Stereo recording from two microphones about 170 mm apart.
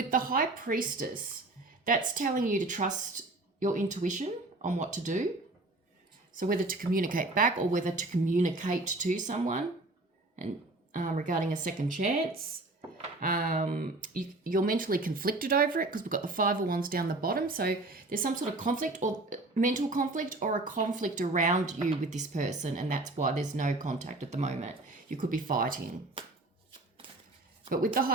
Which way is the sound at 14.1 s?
55° right (ahead or behind).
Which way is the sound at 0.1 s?
55° right (ahead or behind).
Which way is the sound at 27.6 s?
55° right (ahead or behind).